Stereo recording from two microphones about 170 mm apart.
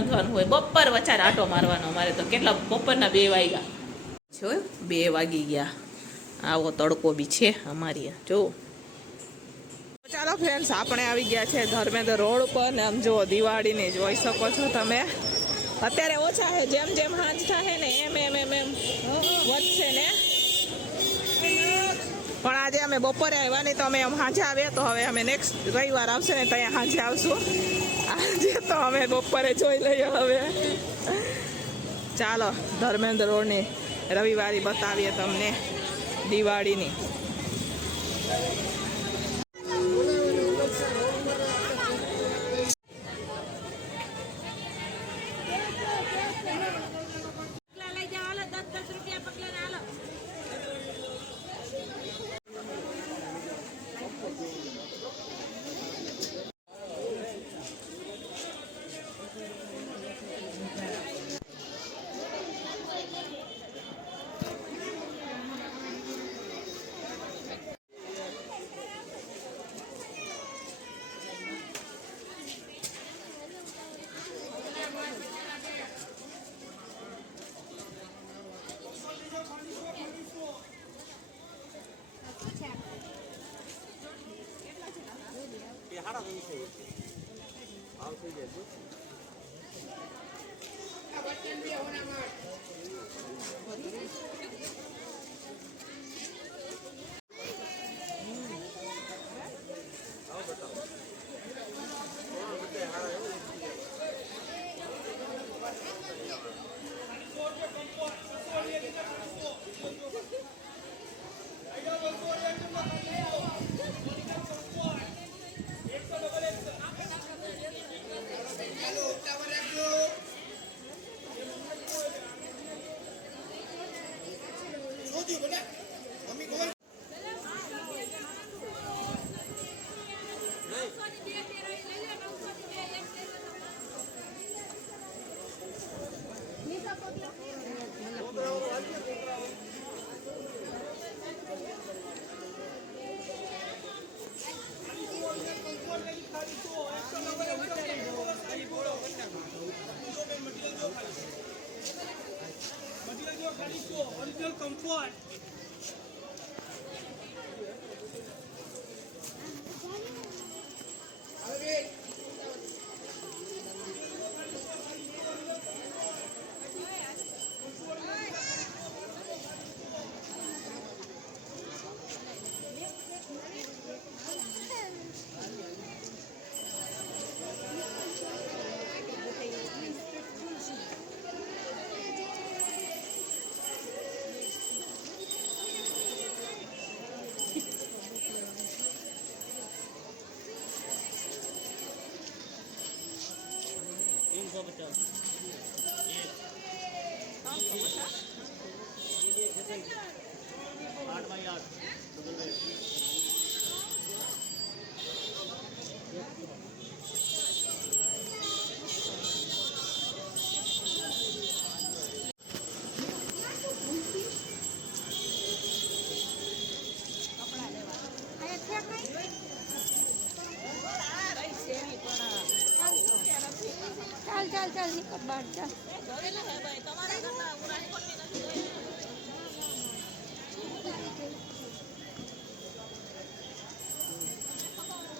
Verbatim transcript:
હોય બપોર વચાર આટો મારવાનો અમારે તો કેટલા બપોરના બે વાગ્યા જો બે વાગી ગયા આવો તડકો બી છે અમારી જો ચાલો ફ્રેન્ડ્સ આપણે આવી ગયા છે ધર્મેન્દ્ર રોડ પર ને આમ જો દિવાળીને જોઈ શકો છો તમે અત્યારે ઓછા છે જેમ જેમ હાંજ થાય ને એમ એમ એમ એમ વધશે ને પણ આજે અમે બપોરે આવ્યા નહીં તો અમે આમ સાંજે આવ્યા તો હવે અમે નેક્સ્ટ રવિવાર આવશે ને ત્યાં સાંજે આવશું આજે તો અમે બપોરે જોઈ લઈએ હવે ચાલો ધર્મેન્દ્ર રોડની રવિવારી બતાવીએ તમને દિવાળીની original comfort आठ बाई आठ चल चल चल निकल बाहर चल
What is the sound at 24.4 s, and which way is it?
Speech, 15° right (ahead or behind).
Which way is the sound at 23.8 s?
Centre (ahead or behind).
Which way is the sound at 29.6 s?
15° left (ahead or behind).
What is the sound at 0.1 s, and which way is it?
Speech, centre (ahead or behind).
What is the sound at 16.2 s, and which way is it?
A woman's voice, 25° left (ahead or behind).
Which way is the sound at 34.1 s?
5° right (ahead or behind).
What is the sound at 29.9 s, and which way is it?
Speech, 5° right (ahead or behind).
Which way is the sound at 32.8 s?
20° right (ahead or behind).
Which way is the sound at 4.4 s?
Centre (ahead or behind).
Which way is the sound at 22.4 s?
10° right (ahead or behind).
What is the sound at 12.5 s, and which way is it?
Speech, 35° right (ahead or behind).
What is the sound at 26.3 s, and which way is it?
Speech, 10° right (ahead or behind).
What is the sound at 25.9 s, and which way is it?
Speech, 25° right (ahead or behind).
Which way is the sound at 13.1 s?
5° right (ahead or behind).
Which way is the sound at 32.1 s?
5° right (ahead or behind).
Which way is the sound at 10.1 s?
15° right (ahead or behind).